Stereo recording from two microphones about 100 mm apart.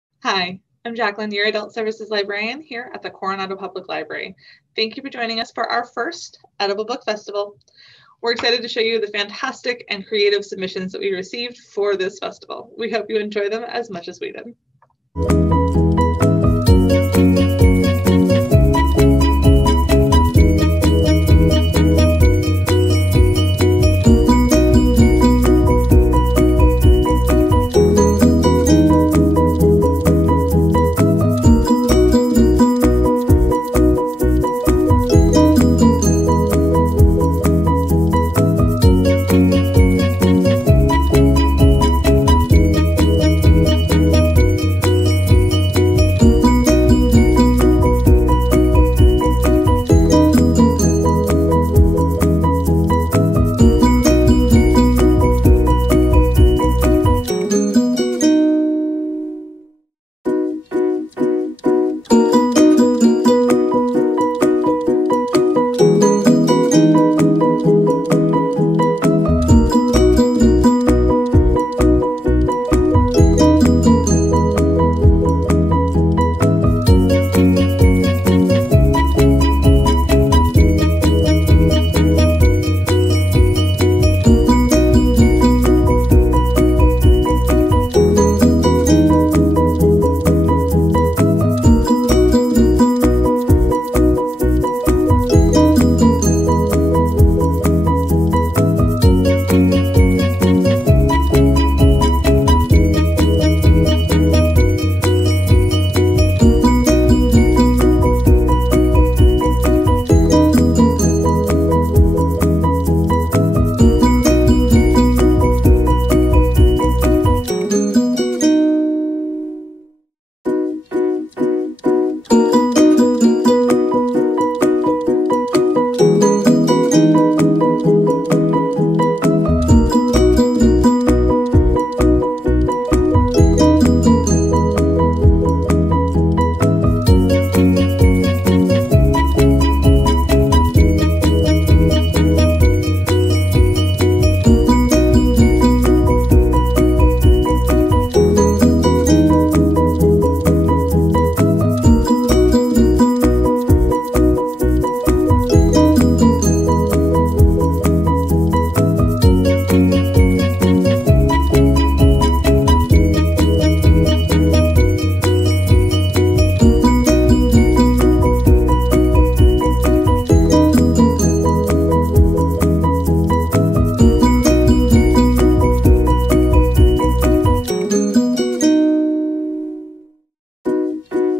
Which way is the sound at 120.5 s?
20° right (ahead or behind).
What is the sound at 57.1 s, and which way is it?
Music, 5° left (ahead or behind).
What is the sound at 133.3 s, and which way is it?
Music, 5° left (ahead or behind).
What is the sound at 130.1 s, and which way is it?
Music, 5° left (ahead or behind).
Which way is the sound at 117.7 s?
5° left (ahead or behind).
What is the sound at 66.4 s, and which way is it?
Music, centre (ahead or behind).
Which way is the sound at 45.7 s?
5° left (ahead or behind).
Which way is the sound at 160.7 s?
5° right (ahead or behind).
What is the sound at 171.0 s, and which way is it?
Music, 5° left (ahead or behind).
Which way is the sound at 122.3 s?
10° left (ahead or behind).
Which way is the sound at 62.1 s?
10° left (ahead or behind).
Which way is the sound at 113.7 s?
Centre (ahead or behind).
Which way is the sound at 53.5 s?
5° left (ahead or behind).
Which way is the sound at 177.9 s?
5° left (ahead or behind).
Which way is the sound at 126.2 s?
5° left (ahead or behind).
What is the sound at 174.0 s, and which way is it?
Music, 5° left (ahead or behind).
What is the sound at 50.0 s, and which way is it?
Music, centre (ahead or behind).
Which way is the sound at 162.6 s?
Centre (ahead or behind).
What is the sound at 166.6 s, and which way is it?
Music, 5° left (ahead or behind).